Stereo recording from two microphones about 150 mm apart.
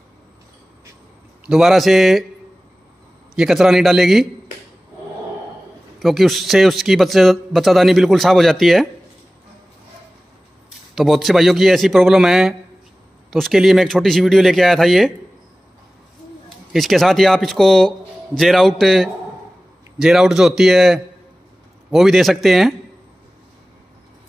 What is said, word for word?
दोबारा से ये कचरा नहीं डालेगी, क्योंकि उससे उसकी बच्चे बच्चादानी बिल्कुल साफ हो जाती है। तो बहुत से भाइयों की ऐसी प्रॉब्लम है, तो उसके लिए मैं एक छोटी सी वीडियो लेके आया था ये। इसके साथ ही आप इसको जेर आउट जेर आउट जो होती है वो भी दे सकते हैं।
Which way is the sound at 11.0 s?
Centre (ahead or behind).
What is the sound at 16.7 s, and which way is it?
Speech, centre (ahead or behind).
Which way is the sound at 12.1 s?
5° right (ahead or behind).